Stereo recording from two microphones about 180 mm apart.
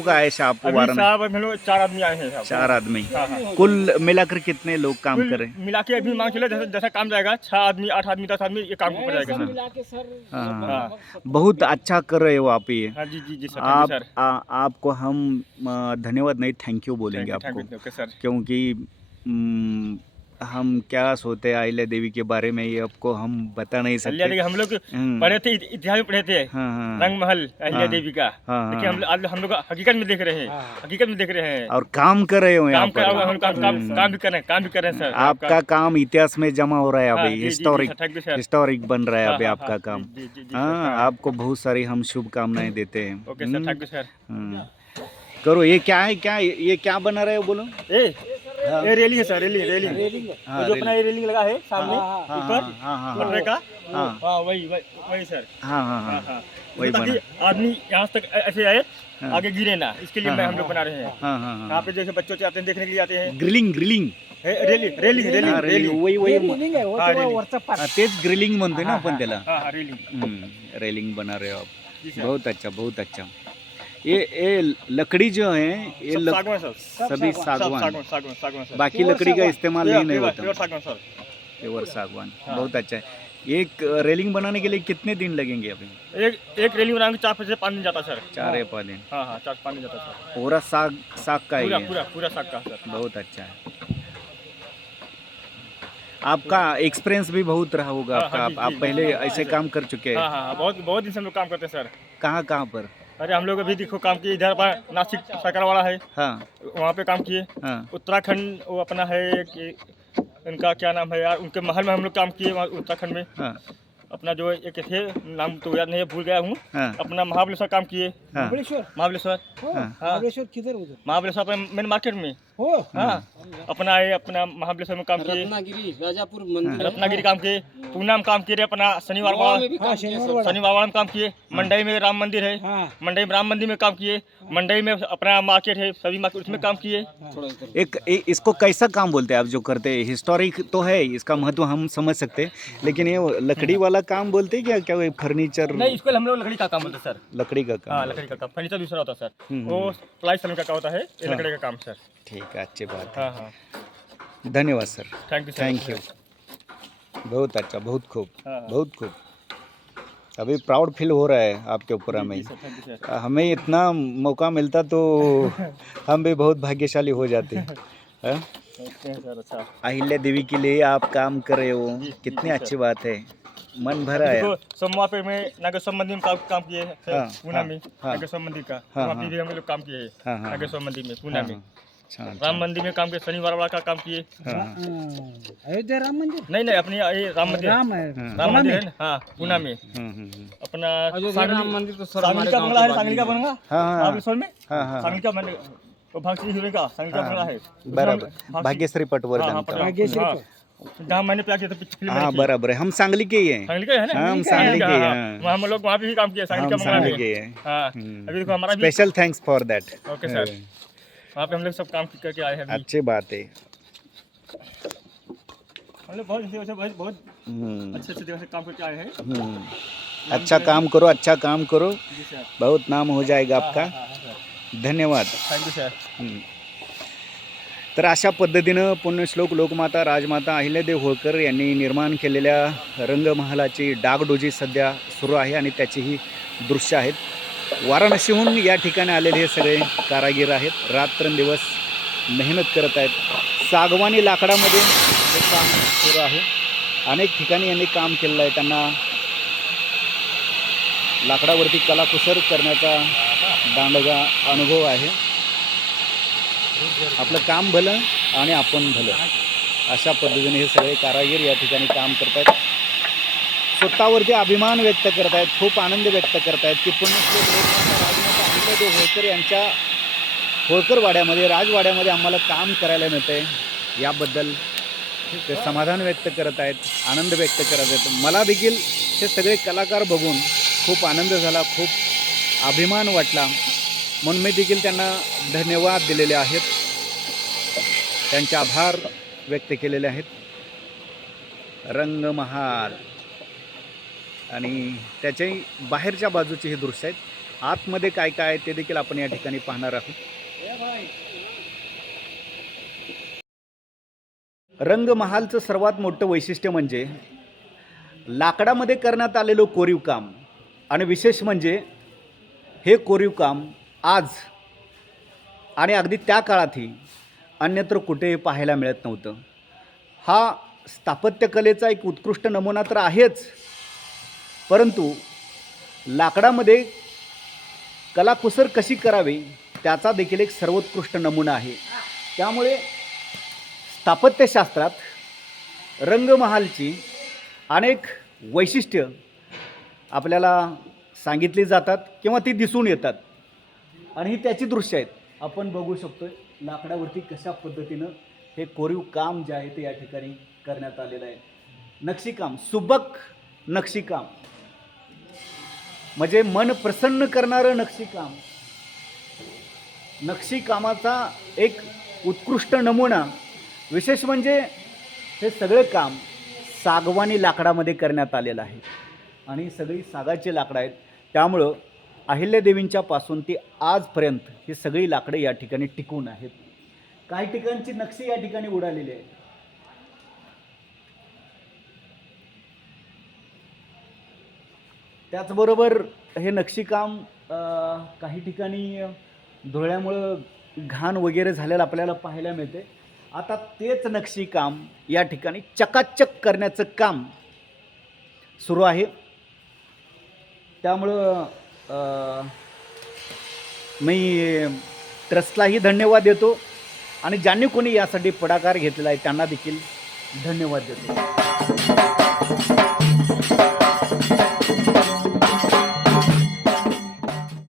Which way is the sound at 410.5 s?
Centre (ahead or behind).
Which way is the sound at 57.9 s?
35° right (ahead or behind).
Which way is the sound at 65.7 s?
20° left (ahead or behind).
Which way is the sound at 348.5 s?
5° left (ahead or behind).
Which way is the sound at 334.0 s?
5° left (ahead or behind).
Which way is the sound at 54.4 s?
40° right (ahead or behind).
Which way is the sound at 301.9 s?
50° right (ahead or behind).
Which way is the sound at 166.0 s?
5° left (ahead or behind).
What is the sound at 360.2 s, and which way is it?
A man's voice, 5° left (ahead or behind).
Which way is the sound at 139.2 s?
10° left (ahead or behind).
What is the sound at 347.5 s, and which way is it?
Speech, 5° right (ahead or behind).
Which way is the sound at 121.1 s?
5° left (ahead or behind).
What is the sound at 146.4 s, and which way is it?
Speech, 5° left (ahead or behind).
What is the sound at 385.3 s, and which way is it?
A man's voice, 5° left (ahead or behind).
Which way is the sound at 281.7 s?
55° right (ahead or behind).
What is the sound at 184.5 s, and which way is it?
Speech, 60° right (ahead or behind).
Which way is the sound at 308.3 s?
5° left (ahead or behind).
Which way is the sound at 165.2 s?
15° right (ahead or behind).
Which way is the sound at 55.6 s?
10° left (ahead or behind).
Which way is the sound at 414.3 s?
10° right (ahead or behind).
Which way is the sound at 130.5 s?
Centre (ahead or behind).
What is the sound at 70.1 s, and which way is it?
Speech, 5° left (ahead or behind).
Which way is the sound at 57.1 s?
60° right (ahead or behind).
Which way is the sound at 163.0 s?
5° left (ahead or behind).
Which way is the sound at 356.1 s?
5° left (ahead or behind).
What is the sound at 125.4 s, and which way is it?
A man's voice, 45° left (ahead or behind).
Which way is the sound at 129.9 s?
40° right (ahead or behind).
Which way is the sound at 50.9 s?
25° left (ahead or behind).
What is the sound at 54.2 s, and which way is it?
Speech, 25° right (ahead or behind).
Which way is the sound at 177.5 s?
15° right (ahead or behind).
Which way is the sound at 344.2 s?
Centre (ahead or behind).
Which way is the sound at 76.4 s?
15° left (ahead or behind).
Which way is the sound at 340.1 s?
10° left (ahead or behind).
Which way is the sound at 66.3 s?
25° right (ahead or behind).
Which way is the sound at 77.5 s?
5° left (ahead or behind).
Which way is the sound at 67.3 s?
15° right (ahead or behind).